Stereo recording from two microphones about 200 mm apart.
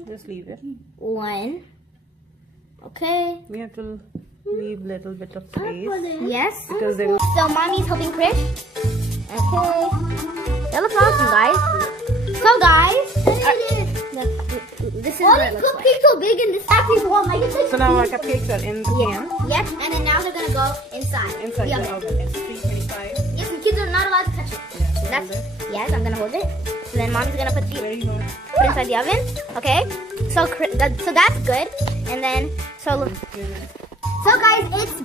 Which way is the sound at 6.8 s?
10° right (ahead or behind).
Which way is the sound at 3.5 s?
10° right (ahead or behind).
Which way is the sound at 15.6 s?
45° left (ahead or behind).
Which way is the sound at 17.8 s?
5° right (ahead or behind).